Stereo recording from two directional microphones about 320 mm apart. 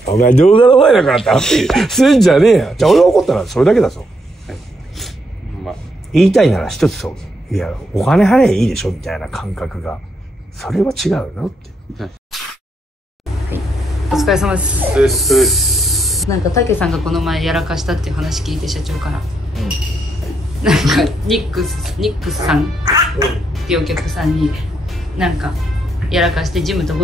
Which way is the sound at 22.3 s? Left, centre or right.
Centre.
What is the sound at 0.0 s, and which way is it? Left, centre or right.
Speech, left.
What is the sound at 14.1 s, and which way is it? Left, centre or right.
Speech, centre.